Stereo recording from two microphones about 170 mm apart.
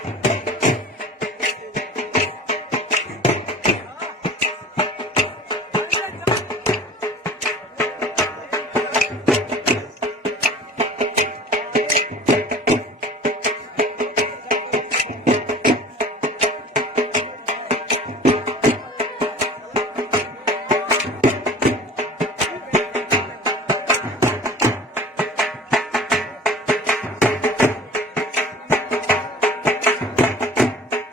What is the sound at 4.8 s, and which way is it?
Music, 30° left (ahead or behind).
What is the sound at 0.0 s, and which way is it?
Music, 45° left (ahead or behind).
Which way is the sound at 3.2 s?
40° left (ahead or behind).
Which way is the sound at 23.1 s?
25° right (ahead or behind).